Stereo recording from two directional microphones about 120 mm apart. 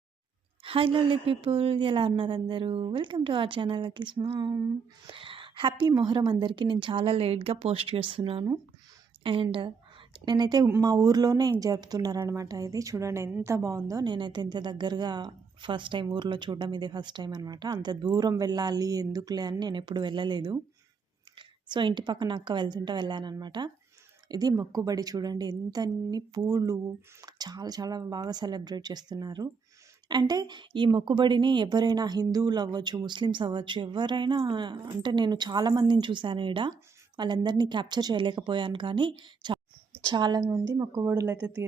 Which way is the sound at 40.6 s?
30° right (ahead or behind).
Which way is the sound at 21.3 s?
40° right (ahead or behind).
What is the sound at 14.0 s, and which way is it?
A woman's voice, 40° right (ahead or behind).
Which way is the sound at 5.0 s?
45° right (ahead or behind).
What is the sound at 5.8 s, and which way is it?
A woman's voice, 35° right (ahead or behind).